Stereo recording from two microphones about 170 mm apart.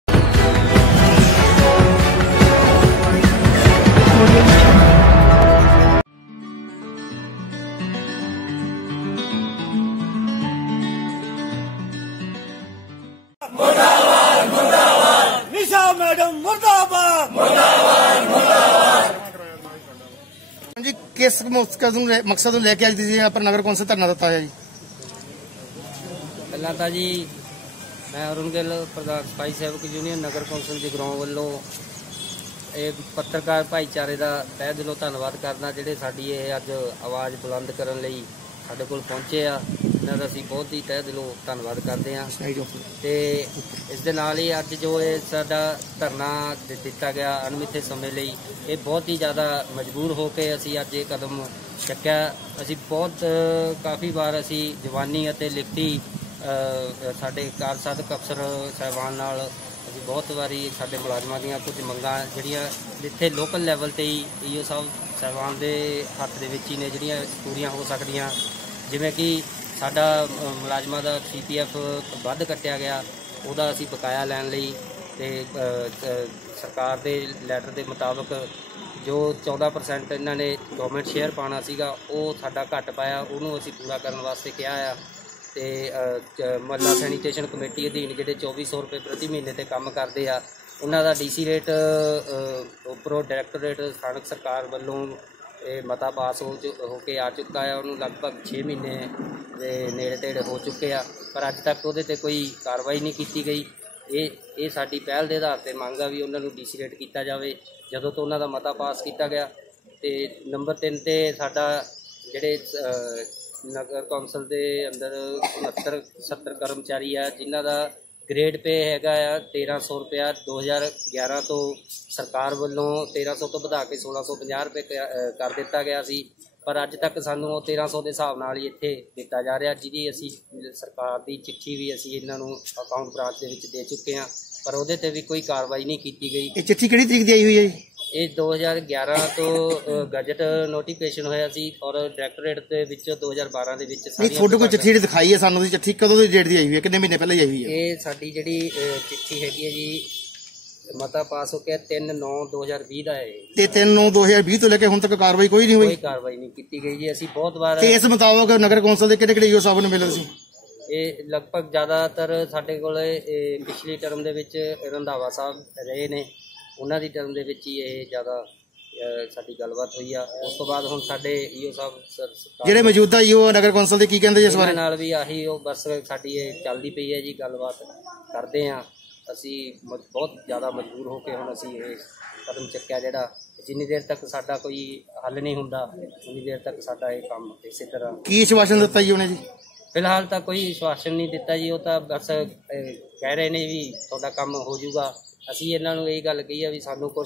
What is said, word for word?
मुर्दाबाद मुर्दाबाद निशा मैडम मुर्दाबाद मुर्दाबाद मुर्दाबाद। जी किस मकसद ਨੂੰ ਲੈ ਕੇ ਅੱਜ ਤੁਸੀਂ यहाँ पर नगर कौंसिल धरना ਦਿੱਤਾ ਹੈ ਜੀ? ਪਹਿਲਾਂ ਤਾਂ ਜੀ मैं अरुण गिल प्रधान सफाई सेवक यूनियन नगर कौंसिल जगराओं ਵੱਲੋਂ ਇਹ ਪੱਤਰਕਾਰ ਭਾਈਚਾਰੇ ਦਾ ਤਹਿ ਦਿਲੋਂ ਧੰਨਵਾਦ ਕਰਨਾ ਜਿਹੜੇ ਸਾਡੀ ਇਹ ਅੱਜ ਆਵਾਜ਼ ਬੁਲੰਦ ਕਰਨ ਲਈ ਸਾਡੇ ਕੋਲ ਪਹੁੰਚੇ ਆ। ਇਹਨਾਂ ਦਾ ਅਸੀਂ ਬਹੁਤ ਹੀ ਤਹਿ ਦਿਲੋਂ ਧੰਨਵਾਦ ਕਰਦੇ ਹਾਂ। ਤੇ ਇਸ ਦੇ ਨਾਲ ਹੀ ਅੱਜ ਜੋ ਇਹ ਸਾਡਾ ਧਰਨਾ ਦਿੱਤਾ ਗਿਆ ਅਣਮਿੱਥੇ ਸਮੇਂ ਲਈ, ਇਹ ਬਹੁਤ ਹੀ ਜ਼ਿਆਦਾ ਮਜਬੂਰ ਹੋ ਕੇ ਅਸੀਂ ਅੱਜ ਇਹ ਕਦਮ ਚੱਕਿਆ। ਅਸੀਂ ਬਹੁਤ ਕਾਫੀ ਵਾਰ ਅਸੀਂ ਜਵਾਨੀ ਅਤੇ ਲਿਖਤੀ ਸਾਡੇ ਕਾਰਜਸਾਧਕ ਅਫਸਰ ਸਾਹਿਬਾਨ ਨਾਲ ਅਸੀਂ ਬਹੁਤ ਵਾਰੀ ਸਾਡੇ ਮੁਲਾਜ਼ਮਾਂ ਦੀਆਂ ਕੁਝ ਮੰਗਾਂ ਜਿਹੜੀਆਂ ਜਿੱਥੇ ਲੋਕਲ ਲੈਵਲ 'ਤੇ ਹੀ ਈਓ ਸਾਹਿਬ ਸਾਹਿਬਾਨ ਦੇ ਹੱਥ ਦੇ ਵਿੱਚ ਹੀ ਨੇ ਜਿਹੜੀਆਂ ਪੂਰੀਆਂ ਹੋ ਸਕਦੀਆਂ, ਜਿਵੇਂ ਕਿ ਸਾਡਾ ਮੁਲਾਜ਼ਮਾਂ ਦਾ ਸੀ ਪੀ ਐਫ ਵੱਧ ਕੱਟਿਆ ਗਿਆ, ਉਹਦਾ ਅਸੀਂ ਬਕਾਇਆ ਲੈਣ ਲਈ ਤੇ ਸਰਕਾਰ ਦੇ ਲੈਟਰ ਦੇ ਮੁਤਾਬਕ ਜੋ ਚੌਦਾਂ ਪਰਸੈਂਟ ਇਹਨਾਂ ਨੇ ਗਵਰਨਮੈਂਟ ਸ਼ੇਅਰ ਪਾਉਣਾ ਸੀਗਾ ਉਹ ਸਾਡਾ ਘੱਟ ਪਾਇਆ, ਉਹਨੂੰ ਅਸੀਂ ਪੂਰਾ ਕਰਨ ਵਾਸਤੇ ਕਿਹਾ ਆ। ਤੇ ਮੁਹੱਲਾ ਸੈਨੀਟੇਸ਼ਨ ਕਮੇਟੀ ਅਧੀਨ ਜਿਹੜੇ ਚੌਵੀ ਸੌ ਰੁਪਏ ਪ੍ਰਤੀ ਮਹੀਨੇ 'ਤੇ ਕੰਮ ਕਰਦੇ ਆ, ਉਹਨਾਂ ਦਾ ਡੀ ਸੀ ਰੇਟ ਉੱਪਰੋਂ ਡਾਇਰੈਕਟੋਰੇਟ ਸਥਾਨਕ ਸਰਕਾਰ ਵੱਲੋਂ ਇਹ ਮਤਾ ਪਾਸ ਹੋ ਹੋ ਕੇ ਆ ਚੁੱਕਾ ਹੈ। ਉਹਨੂੰ ਲਗਭਗ ਛੇ ਮਹੀਨੇ ਦੇ ਨੇੜੇ ਤੇੜੇ ਹੋ ਚੁੱਕੇ ਆ, ਪਰ ਅੱਜ ਤੱਕ ਉਹਦੇ 'ਤੇ ਕੋਈ ਕਾਰਵਾਈ ਨਹੀਂ ਕੀਤੀ ਗਈ। ਇਹ ਇਹ ਸਾਡੀ ਪਹਿਲ ਦੇ ਆਧਾਰ 'ਤੇ ਮੰਗ ਆ ਵੀ ਉਹਨਾਂ ਨੂੰ ਡੀ ਸੀ ਰੇਟ ਕੀਤਾ ਜਾਵੇ ਜਦੋਂ ਤੋਂ ਉਹਨਾਂ ਦਾ ਮਤਾ ਪਾਸ ਕੀਤਾ ਗਿਆ। ਅਤੇ ਨੰਬਰ ਤਿੰਨ 'ਤੇ ਸਾਡਾ ਜਿਹੜੇ ਨਗਰ ਕੌਂਸਲ ਦੇ ਅੰਦਰ ਉਣੱਤਰ ਸੱਤਰ ਕਰਮਚਾਰੀ ਆ ਜਿਨ੍ਹਾਂ ਦਾ ਗ੍ਰੇਡ ਪੇ ਹੈਗਾ ਆ ਤੇਰ੍ਹਾਂ ਸੌ ਰੁਪਇਆ ਦੋ ਹਜ਼ਾਰ ਗਿਆਰਾਂ ਤੋਂ ਸਰਕਾਰ ਵੱਲੋਂ ਤੇਰ੍ਹਾਂ ਸੌ ਤੋਂ ਵਧਾ ਕੇ ਸੋਲਾਂ ਸੌ ਪੰਜਾਹ ਰੁਪਏ ਕਰ ਦਿੱਤਾ ਗਿਆ ਸੀ, ਪਰ ਅੱਜ ਤੱਕ ਸਾਨੂੰ ਉਹ ਤੇਰ੍ਹਾਂ ਸੌ ਦੇ ਹਿਸਾਬ ਨਾਲ ਹੀ ਇੱਥੇ ਦਿੱਤਾ ਜਾ ਰਿਹਾ, ਜਿਹਦੀ ਅਸੀਂ ਸਰਕਾਰ ਦੀ ਚਿੱਠੀ ਵੀ ਅਸੀਂ ਇਹਨਾਂ ਨੂੰ ਅਕਾਊਂਟ ਬ੍ਰਾਂਚ ਦੇ ਵਿੱਚ ਦੇ ਚੁੱਕੇ ਹਾਂ, ਪਰ ਉਹਦੇ 'ਤੇ ਵੀ ਕੋਈ ਕਾਰਵਾਈ ਨਹੀਂ ਕੀਤੀ ਗਈ। ਇਹ ਚਿੱਠੀ ਕਿਹੜੀ ਤਰੀਕ ਦੀ ਆਈ ਹੋਈ ਹੈ ਜੀ? ਇਹ ਦੋ ਹਜ਼ਾਰ ਗਿਆਰਾਂ ਤੋਂ ਗਜਟ ਨੋਟੀਫਿਕੇਸ਼ਨ ਹੋਇਆ ਸੀ ਔਰ ਡਾਇਰੈਕਟੋਰੇਟ ਦੇ ਵਿੱਚ ਦੋ ਹਜ਼ਾਰ ਬਾਰਾਂ ਦੇ ਵਿੱਚ ਸਾਰੀ ਫੋਟੋ ਕੋਈ ਚਿੱਠੀ ਦਿਖਾਈ ਹੈ ਸਾਨੂੰ? ਚਿੱਠੀ ਕਦੋਂ ਦੀ ਡੇਟ ਦੀ ਆਈ ਹੋਈ ਹੈ, ਕਿੰਨੇ ਮਹੀਨੇ ਪਹਿਲਾਂ ਹੀ ਆਈ ਹੋਈ ਹੈ? ਇਹ ਸਾਡੀ ਜਿਹੜੀ ਚਿੱਠੀ ਹੈਗੀ ਹੈ ਜੀ ਮਤਾ ਪਾਸ ਹੋ ਕੇ ਤਿੰਨ ਨੌ ਦੋ ਹਜ਼ਾਰ ਵੀਹ ਦਾ ਹੈ ਤੇ ਤਿੰਨ ਨੌ ਦੋ ਹਜ਼ਾਰ ਵੀਹ ਤੋਂ ਲੈ ਕੇ ਹੁਣ ਤੱਕ ਕਾਰਵਾਈ ਕੋਈ ਨਹੀਂ ਹੋਈ? ਕੋਈ ਕਾਰਵਾਈ ਨਹੀਂ ਕੀਤੀ ਗਈ ਜੀ। ਅਸੀਂ ਬਹੁਤ ਵਾਰ ਤੇ ਇਸ ਮੁਤਾਬਕ ਨਗਰ ਕੌਂਸਲ ਦੇ ਕਿਹੜੇ ਕਿਹੜੇ ਈਓ ਸਾਹਿਬ ਨੂੰ ਮਿਲੇ ਸੀ? ਇਹ ਲਗਭਗ ਜ਼ਿਆਦਾਤਰ ਸਾਡੇ ਕੋਲ ਪਿਛਲੀ ਟਰਮ ਦੇ ਵਿੱਚ ਰੰਧਾਵਾ ਸਾਹਿਬ ਰਹੇ ਨੇ, ਉਹਨਾਂ ਦੀ ਟਰਮ ਦੇ ਵਿੱਚ ਹੀ ਇਹ ਜ਼ਿਆਦਾ ਸਾਡੀ ਗੱਲਬਾਤ ਹੋਈ ਆ। ਉਸ ਤੋਂ ਬਾਅਦ ਹੁਣ ਸਾਡੇ ਈਓ ਸਾਹਿਬ ਜਿਹੜੇ ਮੌਜੂਦਾ ਈਓ ਨਗਰ ਕੌਂਸਲ ਦੇ ਕੀ ਕਹਿੰਦੇ ਇਸ ਬਾਰੇ? ਨਾਲ ਵੀ ਆਹੀ ਉਹ ਬਸ ਸਾਡੀ ਇਹ ਚੱਲਦੀ ਪਈ ਹੈ ਜੀ, ਗੱਲਬਾਤ ਕਰਦੇ ਹਾਂ। ਅਸੀਂ ਬਹੁਤ ਜ਼ਿਆਦਾ ਮਜਬੂਰ ਹੋ ਕੇ ਹੁਣ ਅਸੀਂ ਇਹ ਕਦਮ ਚੱਕਿਆ, ਜਿਹੜਾ ਜਿੰਨੀ ਦੇਰ ਤੱਕ ਸਾਡਾ ਕੋਈ ਹੱਲ ਨਹੀਂ ਹੁੰਦਾ ਉਨੀ ਦੇਰ ਤੱਕ ਸਾਡਾ ਇਹ ਕੰਮ ਇਸੇ ਤਰ੍ਹਾਂ। ਕੀ ਆਸ਼ਵਾਸਨ ਦਿੱਤਾ ਜੀ ਉਹਨੇ ਜੀ? ਫਿਲਹਾਲ ਤਾਂ ਕੋਈ ਆਸ਼ਵਾਸਨ ਨਹੀਂ ਦਿੱਤਾ ਜੀ, ਉਹ ਤਾਂ ਬਸ ਕਹਿ ਰਹੇ ਨੇ ਵੀ ਤੁਹਾਡਾ ਕੰਮ ਹੋ ਜਾਊਗਾ। ਅਸੀਂ ਇਹਨਾਂ ਨੂੰ ਇਹ ਗੱਲ ਕਹੀ ਆ ਵੀ ਸਾਨੂੰ ਕੁਛ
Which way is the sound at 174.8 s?
Centre (ahead or behind).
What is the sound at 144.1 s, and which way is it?
Speech, 75° right (ahead or behind).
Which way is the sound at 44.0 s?
5° right (ahead or behind).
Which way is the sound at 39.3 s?
5° right (ahead or behind).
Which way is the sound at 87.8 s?
5° right (ahead or behind).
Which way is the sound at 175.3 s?
Centre (ahead or behind).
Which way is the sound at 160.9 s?
5° right (ahead or behind).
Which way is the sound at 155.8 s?
Centre (ahead or behind).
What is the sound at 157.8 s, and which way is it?
Speech, 75° right (ahead or behind).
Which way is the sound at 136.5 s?
80° right.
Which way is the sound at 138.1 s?
Centre (ahead or behind).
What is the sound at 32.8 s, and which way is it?
Speech, 5° right (ahead or behind).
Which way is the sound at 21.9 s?
70° right (ahead or behind).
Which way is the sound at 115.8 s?
5° right (ahead or behind).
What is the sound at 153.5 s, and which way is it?
Speech, 70° right (ahead or behind).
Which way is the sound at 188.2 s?
70° right (ahead or behind).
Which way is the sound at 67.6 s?
Centre (ahead or behind).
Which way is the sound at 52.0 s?
5° right (ahead or behind).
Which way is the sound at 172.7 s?
70° right (ahead or behind).